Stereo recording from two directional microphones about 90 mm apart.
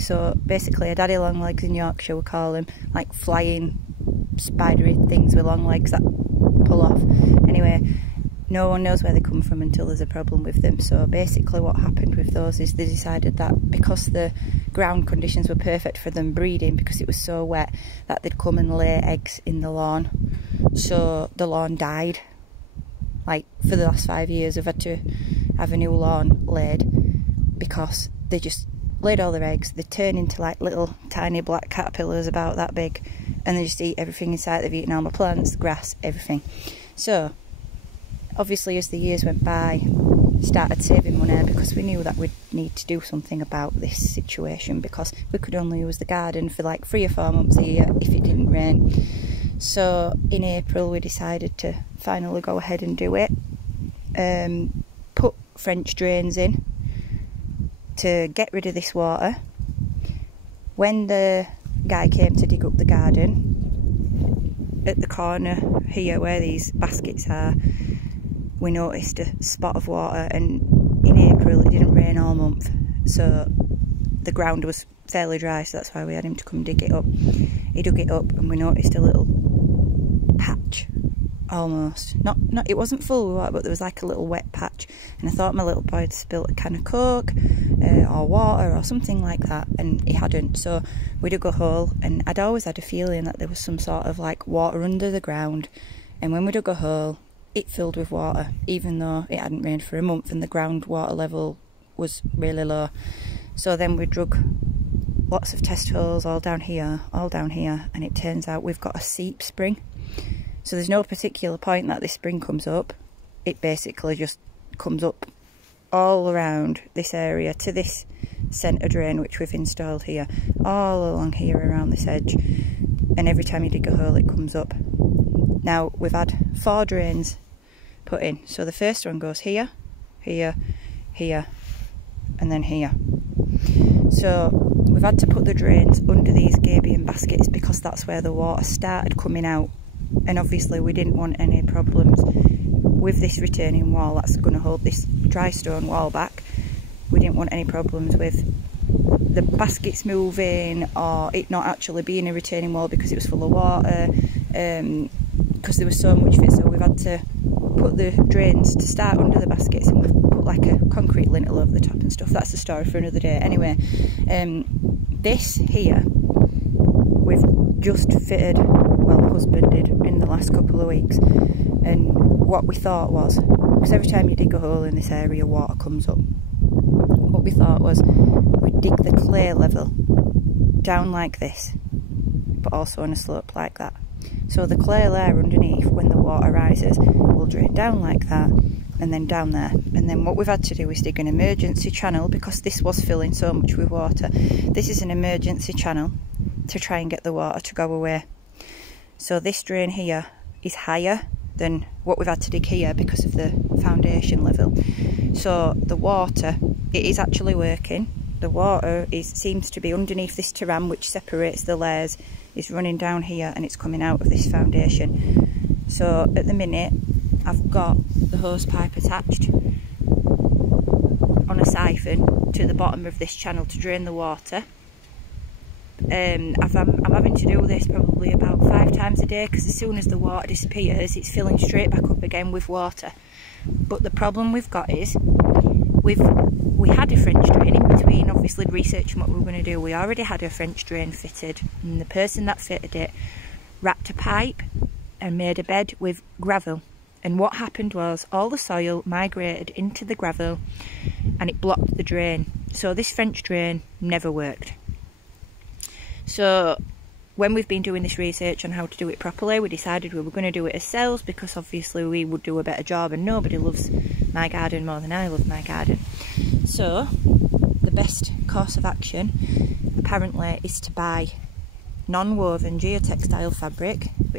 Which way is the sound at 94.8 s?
60° right (ahead or behind).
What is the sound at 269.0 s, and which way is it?
Speech, 65° right (ahead or behind).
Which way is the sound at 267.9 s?
55° right (ahead or behind).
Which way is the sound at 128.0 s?
10° right (ahead or behind).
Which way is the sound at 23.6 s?
55° right (ahead or behind).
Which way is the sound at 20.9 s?
60° right (ahead or behind).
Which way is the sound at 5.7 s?
30° right (ahead or behind).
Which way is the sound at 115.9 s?
30° right (ahead or behind).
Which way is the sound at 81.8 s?
45° right (ahead or behind).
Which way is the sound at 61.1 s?
40° right (ahead or behind).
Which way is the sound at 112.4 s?
40° right (ahead or behind).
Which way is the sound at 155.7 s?
50° right (ahead or behind).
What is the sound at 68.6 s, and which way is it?
Speech, 30° right (ahead or behind).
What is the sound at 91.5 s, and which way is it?
Speech, 35° right (ahead or behind).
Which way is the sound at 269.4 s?
40° right (ahead or behind).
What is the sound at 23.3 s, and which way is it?
Speech, 40° right (ahead or behind).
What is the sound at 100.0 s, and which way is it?
Speech, 80° right.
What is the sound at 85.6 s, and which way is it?
Speech, 30° right (ahead or behind).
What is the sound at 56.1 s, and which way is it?
Speech, 50° right (ahead or behind).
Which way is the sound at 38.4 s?
50° right (ahead or behind).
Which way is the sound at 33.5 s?
40° right (ahead or behind).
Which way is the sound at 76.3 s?
40° right (ahead or behind).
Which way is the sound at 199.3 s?
15° right (ahead or behind).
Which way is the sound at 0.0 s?
40° right (ahead or behind).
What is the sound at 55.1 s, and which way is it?
Speech, 55° right (ahead or behind).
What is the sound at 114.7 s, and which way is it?
Speech, 40° right (ahead or behind).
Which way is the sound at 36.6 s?
60° right (ahead or behind).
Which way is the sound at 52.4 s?
30° right (ahead or behind).